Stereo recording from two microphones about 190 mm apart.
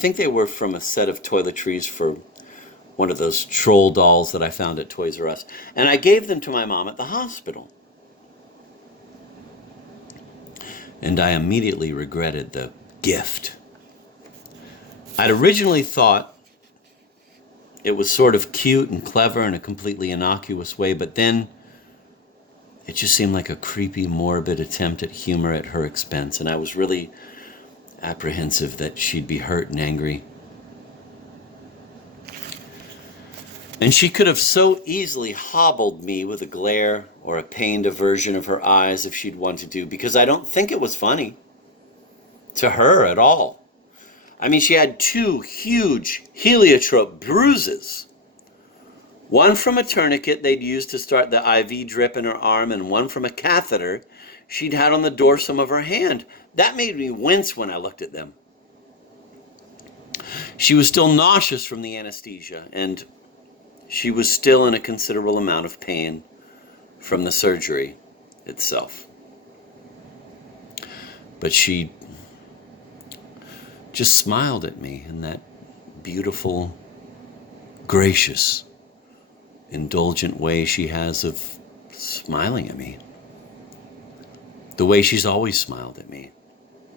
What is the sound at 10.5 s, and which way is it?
Speech, 45° left (ahead or behind).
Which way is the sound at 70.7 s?
55° left (ahead or behind).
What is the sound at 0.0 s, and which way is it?
Speech, 45° left (ahead or behind).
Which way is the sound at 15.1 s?
55° left (ahead or behind).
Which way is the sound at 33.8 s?
60° left (ahead or behind).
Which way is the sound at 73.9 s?
50° left (ahead or behind).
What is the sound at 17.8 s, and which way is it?
Speech, 45° left (ahead or behind).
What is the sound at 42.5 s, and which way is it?
Speech, 40° left (ahead or behind).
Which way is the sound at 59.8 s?
50° left (ahead or behind).